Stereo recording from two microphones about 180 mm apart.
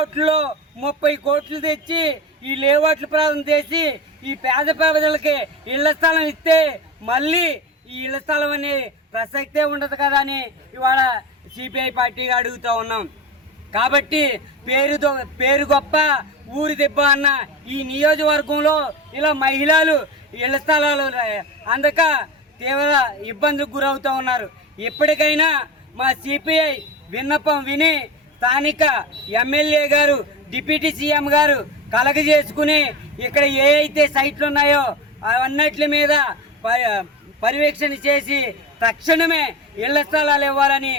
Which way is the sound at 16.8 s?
35° right (ahead or behind).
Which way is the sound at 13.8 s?
30° right (ahead or behind).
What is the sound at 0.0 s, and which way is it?
A man's voice, 35° right (ahead or behind).